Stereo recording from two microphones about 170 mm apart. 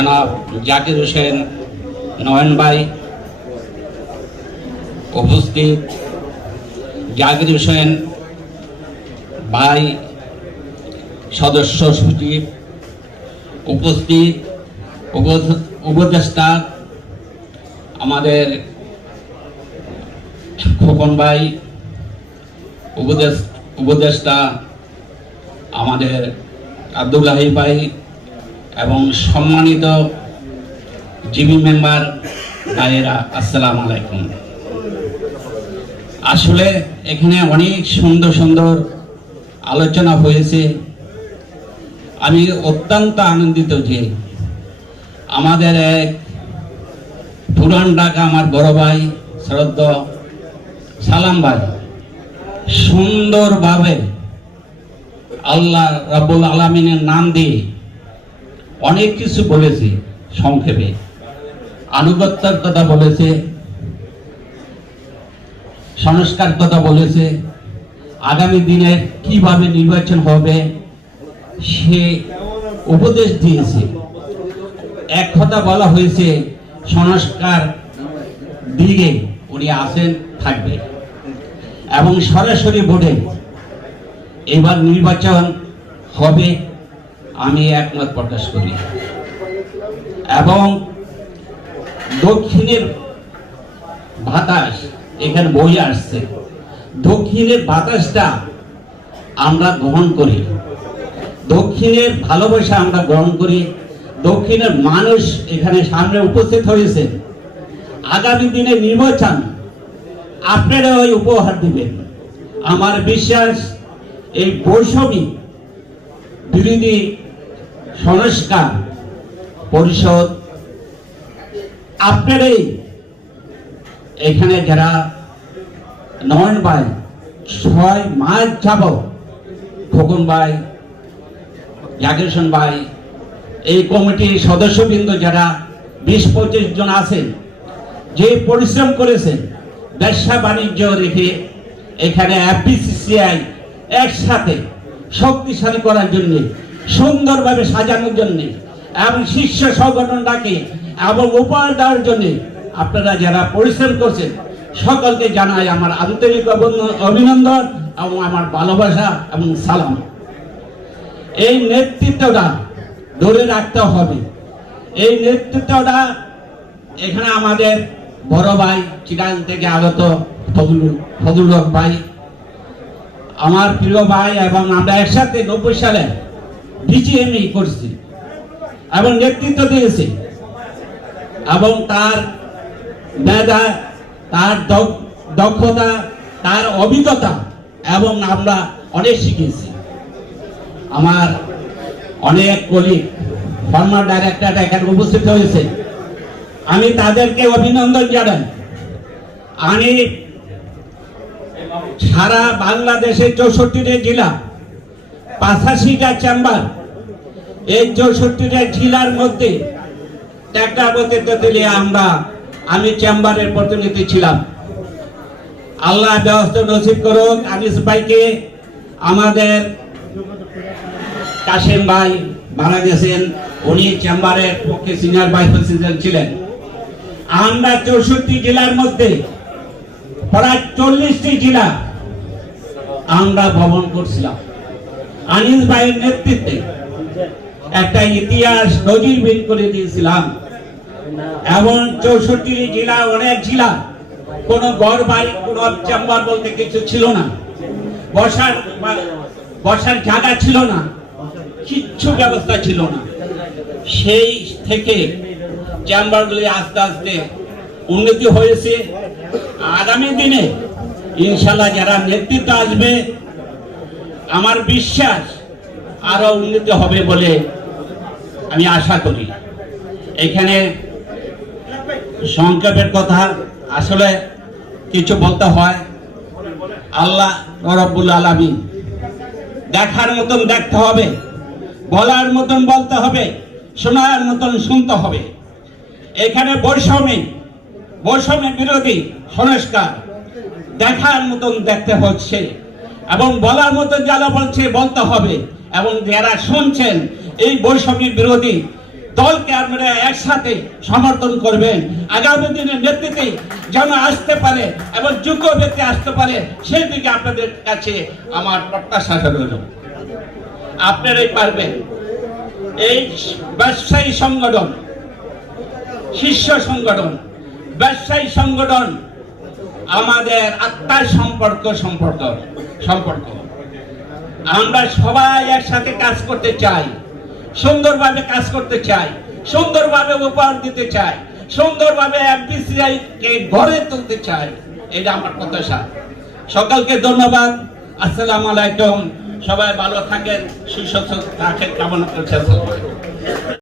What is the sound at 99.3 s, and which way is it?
A man's voice, 30° right (ahead or behind).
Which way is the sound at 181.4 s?
30° right (ahead or behind).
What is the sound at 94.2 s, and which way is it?
A man's voice, 30° right (ahead or behind).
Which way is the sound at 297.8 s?
35° right (ahead or behind).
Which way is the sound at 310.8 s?
35° right (ahead or behind).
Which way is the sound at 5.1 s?
40° right (ahead or behind).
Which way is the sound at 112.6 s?
30° right (ahead or behind).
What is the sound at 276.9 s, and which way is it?
A man's voice, 40° right (ahead or behind).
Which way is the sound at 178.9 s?
30° right (ahead or behind).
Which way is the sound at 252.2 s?
35° right (ahead or behind).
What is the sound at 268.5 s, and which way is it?
Speech, 35° right (ahead or behind).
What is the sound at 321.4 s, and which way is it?
A man's voice, 35° right (ahead or behind).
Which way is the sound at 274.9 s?
40° right (ahead or behind).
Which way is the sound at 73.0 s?
35° right (ahead or behind).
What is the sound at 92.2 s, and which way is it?
A man's voice, 30° right (ahead or behind).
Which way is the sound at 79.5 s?
30° right (ahead or behind).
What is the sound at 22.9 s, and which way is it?
A man's voice, 35° right (ahead or behind).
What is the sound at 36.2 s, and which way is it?
A man's voice, 35° right (ahead or behind).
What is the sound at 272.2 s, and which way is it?
Speech, 35° right (ahead or behind).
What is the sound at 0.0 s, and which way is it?
A man's voice, 40° right (ahead or behind).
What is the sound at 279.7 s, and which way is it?
A man's voice, 40° right (ahead or behind).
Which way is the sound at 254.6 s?
35° right (ahead or behind).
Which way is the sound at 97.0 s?
30° right (ahead or behind).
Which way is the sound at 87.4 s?
30° right (ahead or behind).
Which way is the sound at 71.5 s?
30° right (ahead or behind).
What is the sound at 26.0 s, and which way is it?
A man's voice, 35° right (ahead or behind).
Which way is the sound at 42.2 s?
35° right (ahead or behind).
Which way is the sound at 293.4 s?
35° right (ahead or behind).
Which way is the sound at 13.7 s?
35° right (ahead or behind).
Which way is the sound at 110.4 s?
30° right (ahead or behind).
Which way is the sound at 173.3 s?
30° right (ahead or behind).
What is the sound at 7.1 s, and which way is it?
A man's voice, 35° right (ahead or behind).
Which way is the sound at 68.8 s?
30° right (ahead or behind).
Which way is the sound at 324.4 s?
35° right (ahead or behind).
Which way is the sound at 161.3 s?
30° right (ahead or behind).